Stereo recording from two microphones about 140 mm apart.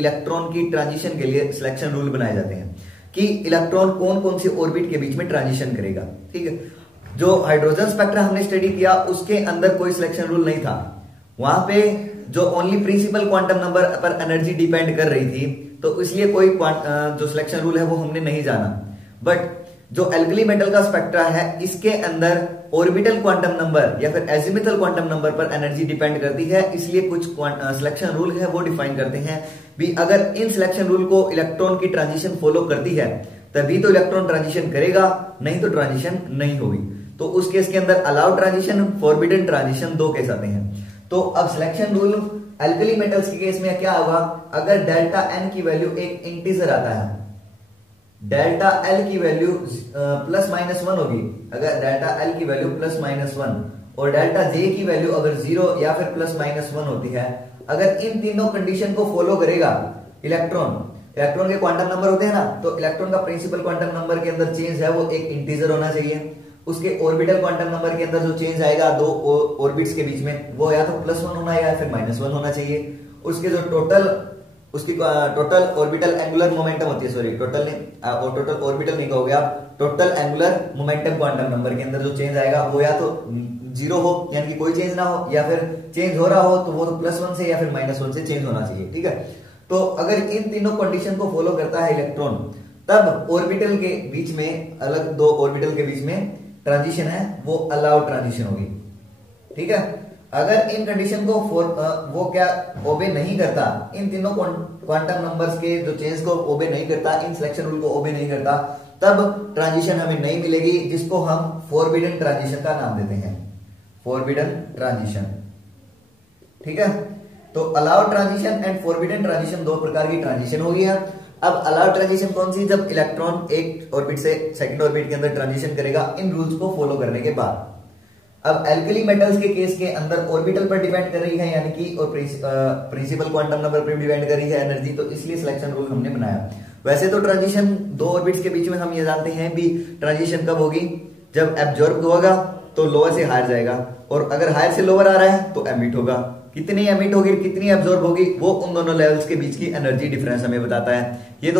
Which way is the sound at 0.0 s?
10° right (ahead or behind).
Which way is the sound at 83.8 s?
30° right (ahead or behind).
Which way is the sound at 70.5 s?
15° right (ahead or behind).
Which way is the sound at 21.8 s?
10° right (ahead or behind).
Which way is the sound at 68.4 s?
30° right (ahead or behind).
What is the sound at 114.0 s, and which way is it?
Speech, 10° right (ahead or behind).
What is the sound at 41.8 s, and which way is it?
Speech, 10° right (ahead or behind).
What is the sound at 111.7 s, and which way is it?
Speech, 15° right (ahead or behind).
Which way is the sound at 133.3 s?
20° right (ahead or behind).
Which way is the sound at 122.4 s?
15° right (ahead or behind).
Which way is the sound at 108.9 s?
30° right (ahead or behind).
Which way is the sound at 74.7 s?
25° right (ahead or behind).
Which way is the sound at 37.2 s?
10° right (ahead or behind).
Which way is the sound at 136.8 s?
20° right (ahead or behind).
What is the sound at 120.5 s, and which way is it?
Speech, 30° right (ahead or behind).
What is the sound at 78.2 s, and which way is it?
Speech, 25° right (ahead or behind).